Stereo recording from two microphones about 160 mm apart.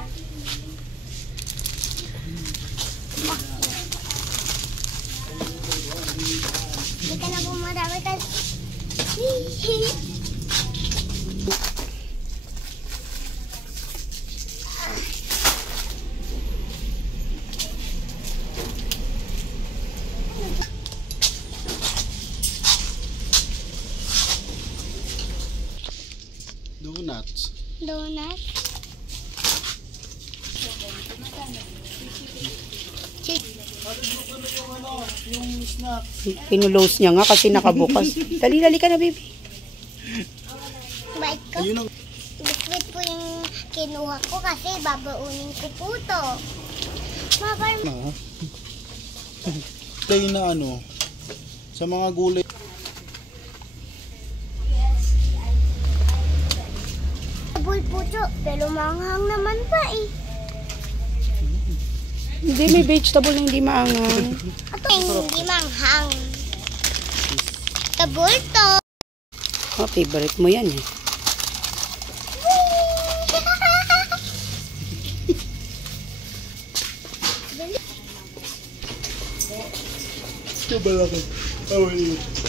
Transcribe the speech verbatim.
Hindi ka na po marami ka. Donuts. Donuts. Pinulos niya nga kasi nakabukas. Dali-dali ka na, baby. Bait ko. Liquid po yung kinuha ko kasi babaunin ko po to. Mapar... Tayo na ano, sa mga gulay. Pucho, pero maanghang naman pa eh. Hindi, may vegetable na hindi maanghang. Ito hindi maanghang. Vegetable to. Oh, favorite mo yan eh. Ito ba lang?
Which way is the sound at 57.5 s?
5° left (ahead or behind).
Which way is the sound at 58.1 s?
10° left (ahead or behind).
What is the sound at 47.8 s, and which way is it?
A woman's voice, 50° right (ahead or behind).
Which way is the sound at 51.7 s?
75° left (ahead or behind).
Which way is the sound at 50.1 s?
60° left (ahead or behind).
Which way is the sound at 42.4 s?
5° left (ahead or behind).